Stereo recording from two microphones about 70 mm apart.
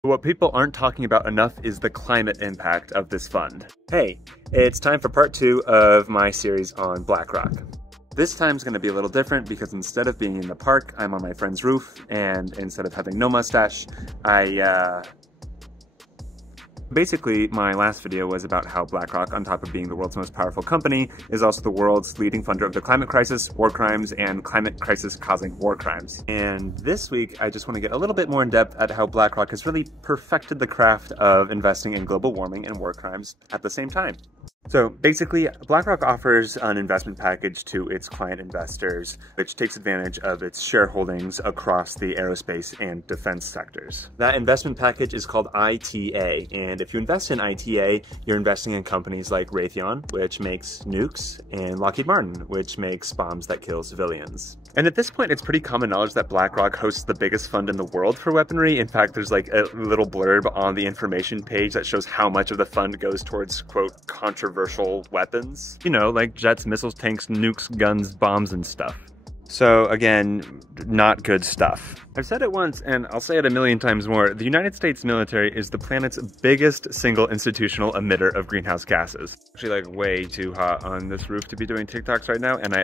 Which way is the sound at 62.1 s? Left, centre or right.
Right.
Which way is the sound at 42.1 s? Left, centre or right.
Right.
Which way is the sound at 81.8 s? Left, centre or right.
Right.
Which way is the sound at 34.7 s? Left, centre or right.
Right.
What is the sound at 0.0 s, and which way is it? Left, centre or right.
Speech, right.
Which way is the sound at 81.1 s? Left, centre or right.
Centre.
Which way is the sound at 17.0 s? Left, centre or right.
Right.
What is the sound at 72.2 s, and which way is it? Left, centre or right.
Speech, right.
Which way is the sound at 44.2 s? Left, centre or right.
Right.